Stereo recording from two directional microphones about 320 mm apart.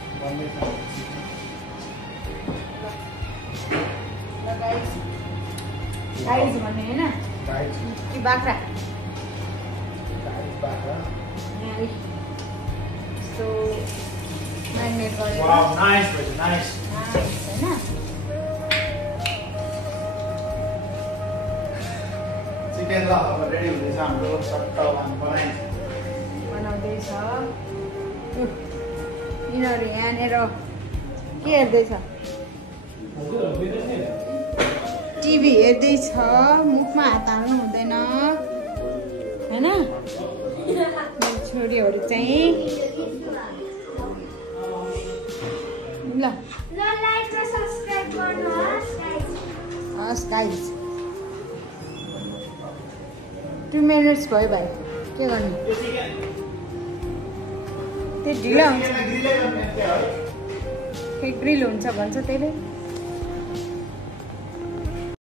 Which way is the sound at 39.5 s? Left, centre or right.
Centre.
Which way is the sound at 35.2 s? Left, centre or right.
Right.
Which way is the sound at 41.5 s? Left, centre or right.
Centre.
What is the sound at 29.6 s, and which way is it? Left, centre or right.
A woman's voice, centre.